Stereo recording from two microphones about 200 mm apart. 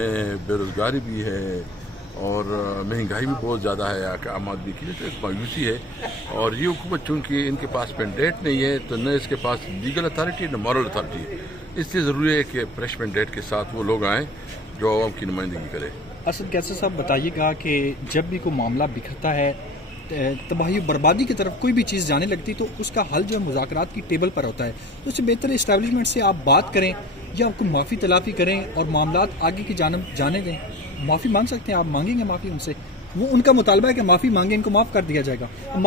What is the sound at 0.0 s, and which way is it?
Speech, 10° left (ahead or behind).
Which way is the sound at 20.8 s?
55° left (ahead or behind).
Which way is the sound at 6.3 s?
10° left (ahead or behind).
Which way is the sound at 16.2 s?
45° left (ahead or behind).